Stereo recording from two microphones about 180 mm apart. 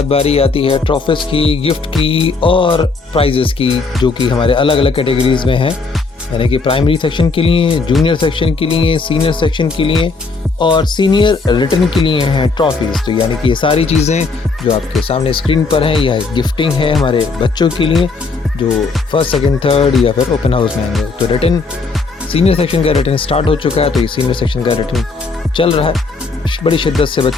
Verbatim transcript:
बारी आती है ट्रॉफीज़ की, गिफ्ट की और प्राइजेस की, जो कि हमारे अलग अलग कैटेगरीज़ में हैं, यानी कि प्राइमरी सेक्शन के लिए, जूनियर सेक्शन के लिए, सीनियर सेक्शन के लिए और सीनियर रिटर्न के लिए हैं ट्रॉफीज़। तो यानी कि ये सारी चीज़ें जो आपके सामने स्क्रीन पर हैं, यह गिफ्टिंग है हमारे बच्चों के लिए जो फर्स्ट सेकंड थर्ड या फिर ओपन हाउस में आएंगे। तो रिटर्न सीनियर सेक्शन का रिटर्न स्टार्ट हो चुका है, तो ये सीनियर सेक्शन का रिटर्न चल रहा है, बड़ी शिद्दत से बच्चे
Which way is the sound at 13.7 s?
35° left (ahead or behind).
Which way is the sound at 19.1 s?
30° left (ahead or behind).